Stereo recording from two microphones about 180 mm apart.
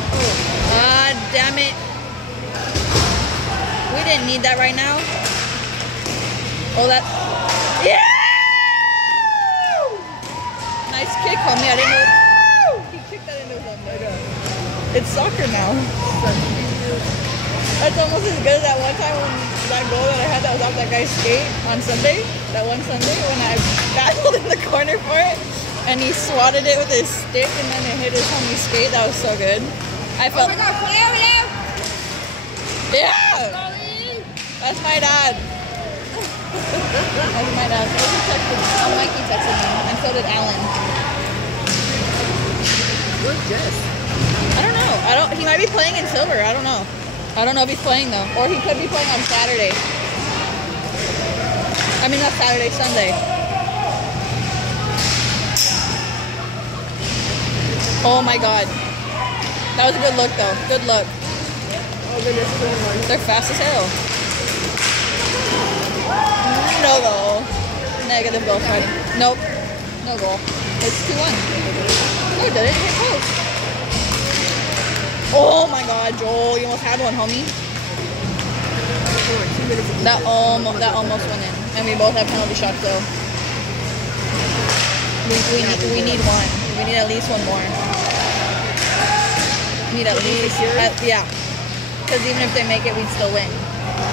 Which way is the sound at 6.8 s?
45° left (ahead or behind).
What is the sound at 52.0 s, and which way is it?
Speech, 40° left (ahead or behind).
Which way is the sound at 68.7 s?
30° left (ahead or behind).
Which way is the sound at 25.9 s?
25° left (ahead or behind).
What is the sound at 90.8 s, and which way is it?
Speech, 35° left (ahead or behind).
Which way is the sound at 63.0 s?
30° left (ahead or behind).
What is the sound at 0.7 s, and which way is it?
Music, 45° left (ahead or behind).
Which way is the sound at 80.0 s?
35° left (ahead or behind).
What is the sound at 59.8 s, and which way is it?
Speech, 35° left (ahead or behind).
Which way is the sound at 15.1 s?
40° left (ahead or behind).